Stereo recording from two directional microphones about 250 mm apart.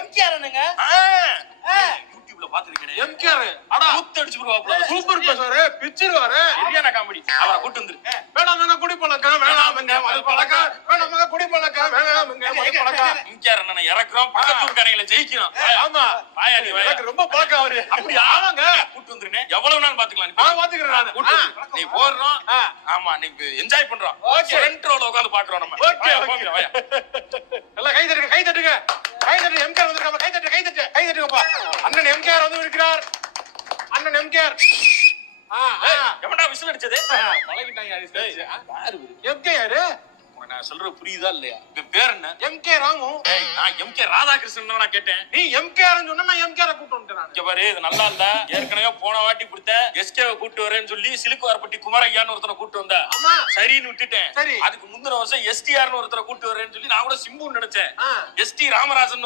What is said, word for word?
எம்கேஆர்னுங்க யூடியூப்ல பாத்துருக்கேன். எம்கேஆர் அட ஊத்து அடிச்சு போடுவாப்ல. சூப்பர் பேசுவாரு, பிச்சிருவாரு. சரியான காமெடி. அவரை கூட்டி வந்துரு. வேணாமங்க குடி பழக்கம், வேணாமங்க மது பழக்கம், வேணாமங்க குடி பழக்கம், வேணாமங்க மது பழக்கம். எம்கேஆர் அண்ணனை இறக்குறோம், பக்கத்து ஊர்க்காரங்களை ஜெயிக்கிறோம். ஆமா வாயா நீ வாயா. எனக்கு ரொம்ப பழக்கம் அவரு. அப்படி ஆவாங்க கூட்டி வந்துருனே. எவ்வளவு நாள் பாத்துக்கலாம். நான் பாத்துக்கிறேன். நான் நீ போறோம். ஆமா நீ என்ஜாய் பண்றோம். ஃப்ரண்ட் ரோல உட்கார்ந்து பாக்குறோம் நம்ம. ஓகே போங்க வாயா. எல்லாம் கை தட்டுங்க, கை தட்டுங்க. கை தட்டு. எம்கேஆர் வந்திருக்காங்க. கை தட்டு, கை தட்டு, கை தட்டுங்கப்பா. அண்ணன் எம்கேஆர் வந்து இருக்கிறார். அண்ணன் எம்கேஆர். ஆ எவன்டா விசில் அடிச்சது? பழகிட்டாங்க அடிச்சு. யாரு எம்கேஆர்? நான் சொல்றது புரியுதா இல்லையா? உங்க பேர் என்ன? எம்கே ராமு. ஏய் நான் எம்கே ராதாகிருஷ்ணன் நான் கேட்டேன். நீ எம்கேஆர் சொன்னா நான் எம்கேஆர் கூட்டி வந்துட்டேன். இங்க பாரு இது நல்லா இல்ல. ஏற்கனவே போன வாட்டி கொடுத்த எஸ்கேவை கூட்டி வரேன்னு சொல்லி சிலுக்குவார்பட்டி குமாரையான்னு ஒருத்தனை கூட்டி வந்தா. ஆமா சரின்னு விட்டுட்டேன். சரி அதுக்கு முந்தின வருஷம் எஸ்டிஆர்னு ஒருத்தரை கூட்டி வரேன்னு சொல்லி நான் கூட சிம்புன்னு நினைச்சேன். எஸ்டி ராமராஜன்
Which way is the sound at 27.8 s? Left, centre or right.
Left.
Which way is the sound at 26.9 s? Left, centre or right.
Left.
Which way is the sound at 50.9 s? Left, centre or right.
Left.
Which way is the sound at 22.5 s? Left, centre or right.
Left.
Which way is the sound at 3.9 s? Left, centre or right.
Left.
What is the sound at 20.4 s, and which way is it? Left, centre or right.
Speech, left.